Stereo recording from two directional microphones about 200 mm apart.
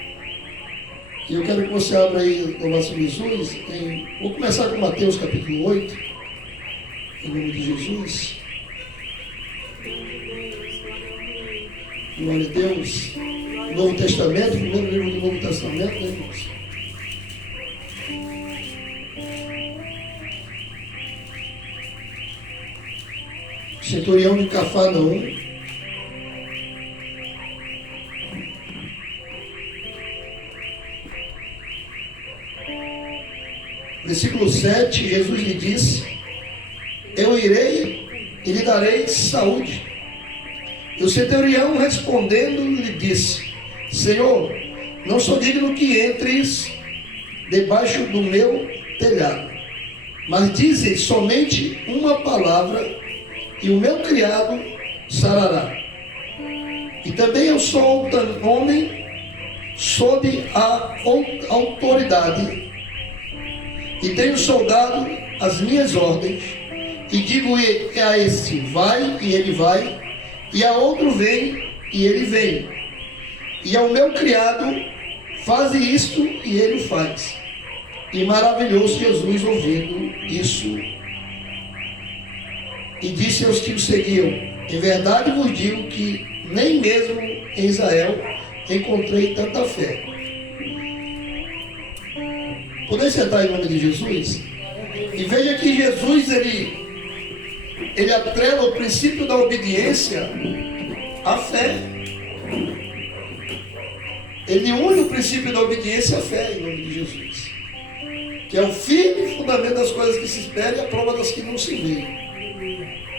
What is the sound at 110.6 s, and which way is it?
A man's voice, 30° left (ahead or behind).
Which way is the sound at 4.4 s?
30° left (ahead or behind).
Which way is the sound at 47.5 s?
30° left (ahead or behind).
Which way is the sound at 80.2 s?
30° left (ahead or behind).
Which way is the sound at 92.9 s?
30° left (ahead or behind).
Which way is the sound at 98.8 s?
30° left (ahead or behind).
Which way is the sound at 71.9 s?
30° left (ahead or behind).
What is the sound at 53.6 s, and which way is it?
Speech, 30° left (ahead or behind).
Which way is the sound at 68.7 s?
30° left (ahead or behind).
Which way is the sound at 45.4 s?
30° left (ahead or behind).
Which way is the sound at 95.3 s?
30° left (ahead or behind).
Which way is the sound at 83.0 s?
30° left (ahead or behind).